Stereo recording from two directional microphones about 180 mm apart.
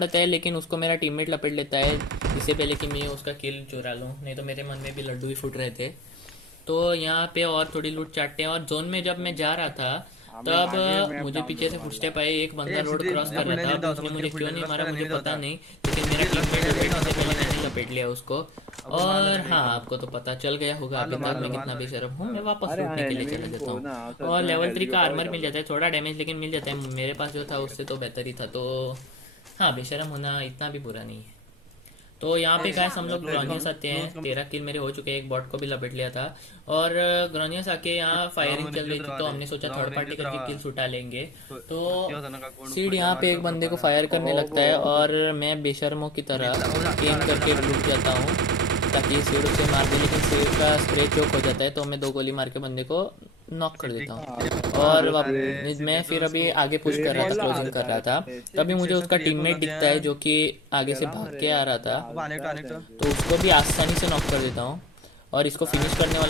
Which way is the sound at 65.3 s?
20° left (ahead or behind).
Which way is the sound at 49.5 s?
Centre (ahead or behind).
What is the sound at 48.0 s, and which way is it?
Speech, 90° right.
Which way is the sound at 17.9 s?
35° left (ahead or behind).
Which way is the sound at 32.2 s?
35° left (ahead or behind).